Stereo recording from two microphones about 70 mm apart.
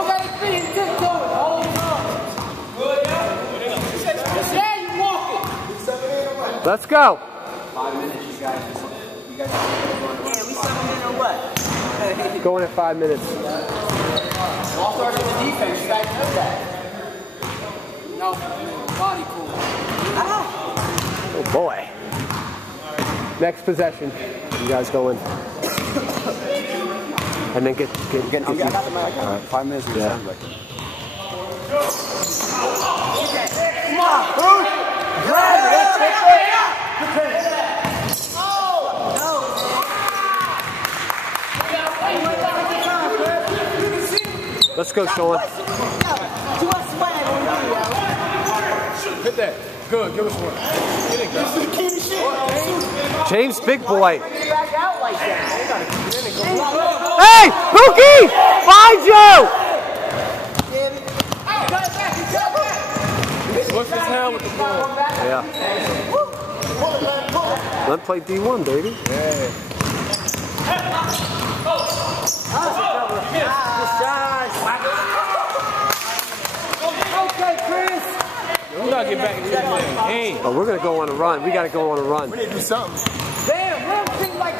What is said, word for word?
Let's go. Five minutes, you guys. You guys. Yeah, we seven in or what? Going at five minutes. All starts with the defense. You guys know that. No, body cool. Ah. Oh boy. Next possession. You guys go in. And then get get get. Okay, I got the mic. All right, five minutes. Yeah. Come on, dude. Grab it. Let's go, Sean. Hit that. Good. Give us one. James, big boy. Hey, Pookie! Find you! What's his hand with the ball? Yeah. Let's play D one, baby. Yeah. Okay, Chris. We gotta get back into the game. Oh, we're gonna go on a run. We gotta go on a run. We need to do something. Damn, run seems like.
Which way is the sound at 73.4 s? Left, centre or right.
Right.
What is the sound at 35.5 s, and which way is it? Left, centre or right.
Speech, right.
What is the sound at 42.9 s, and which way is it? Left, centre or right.
Basketball bounce, right.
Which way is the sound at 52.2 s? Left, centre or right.
Centre.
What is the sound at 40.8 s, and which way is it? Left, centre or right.
Applause, right.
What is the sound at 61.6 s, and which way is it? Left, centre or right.
Basketball bounce, centre.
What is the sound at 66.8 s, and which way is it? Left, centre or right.
Speech, right.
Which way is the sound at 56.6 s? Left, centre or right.
Right.